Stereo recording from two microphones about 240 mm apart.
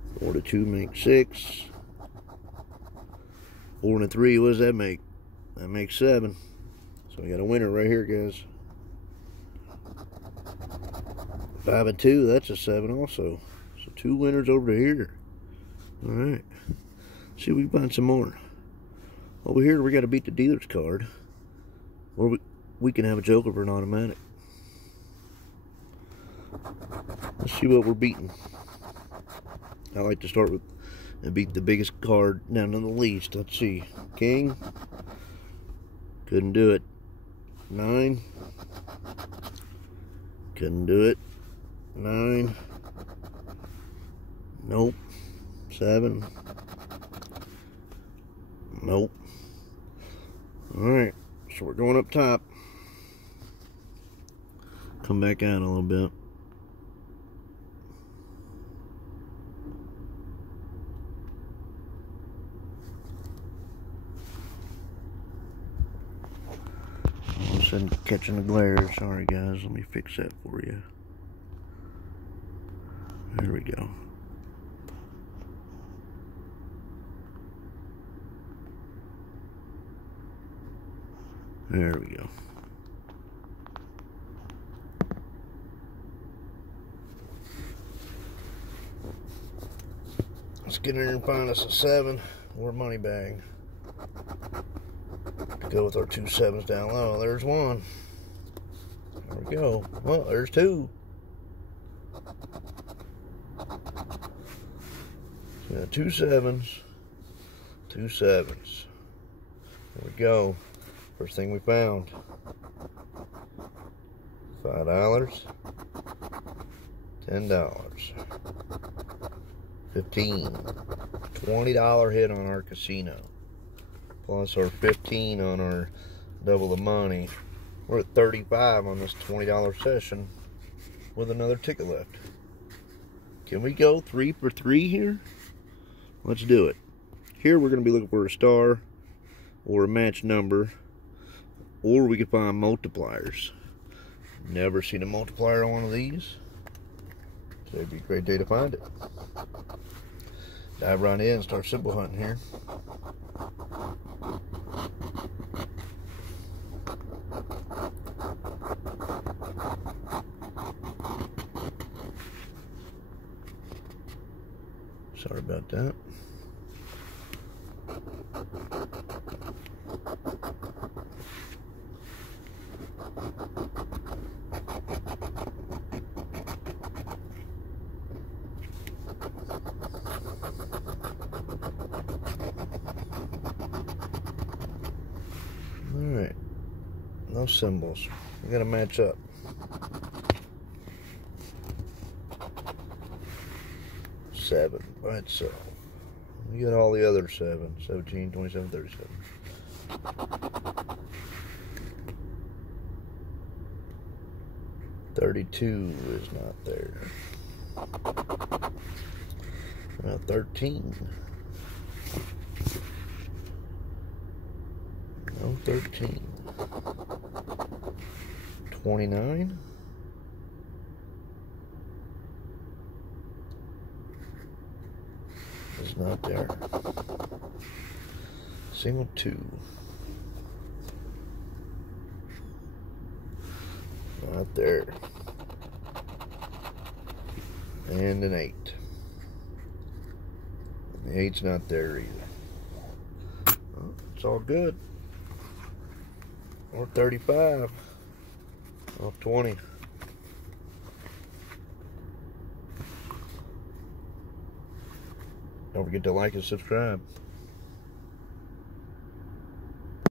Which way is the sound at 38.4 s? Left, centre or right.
Centre.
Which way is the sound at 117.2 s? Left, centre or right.
Left.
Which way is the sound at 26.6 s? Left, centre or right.
Centre.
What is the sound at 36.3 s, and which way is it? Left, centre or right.
Speech, left.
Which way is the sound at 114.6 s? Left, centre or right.
Left.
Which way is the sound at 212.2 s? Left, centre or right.
Centre.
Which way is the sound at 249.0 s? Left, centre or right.
Left.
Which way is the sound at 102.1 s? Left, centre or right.
Centre.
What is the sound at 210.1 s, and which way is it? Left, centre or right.
Speech, left.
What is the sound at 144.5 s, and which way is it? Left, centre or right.
Speech, left.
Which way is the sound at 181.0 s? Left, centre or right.
Centre.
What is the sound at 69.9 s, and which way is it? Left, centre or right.
Speech, left.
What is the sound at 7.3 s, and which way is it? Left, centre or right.
Speech, left.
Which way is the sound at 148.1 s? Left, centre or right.
Left.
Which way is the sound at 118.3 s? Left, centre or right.
Centre.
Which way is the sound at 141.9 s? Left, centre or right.
Left.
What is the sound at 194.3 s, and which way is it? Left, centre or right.
Speech, left.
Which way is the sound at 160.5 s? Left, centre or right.
Centre.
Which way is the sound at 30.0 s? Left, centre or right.
Left.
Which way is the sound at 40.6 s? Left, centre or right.
Left.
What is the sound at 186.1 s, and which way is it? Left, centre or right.
Vehicle, left.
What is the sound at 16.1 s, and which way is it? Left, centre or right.
Speech, left.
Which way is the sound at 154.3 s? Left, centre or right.
Centre.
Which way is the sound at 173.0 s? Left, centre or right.
Centre.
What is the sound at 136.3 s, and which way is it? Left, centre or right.
Speech, left.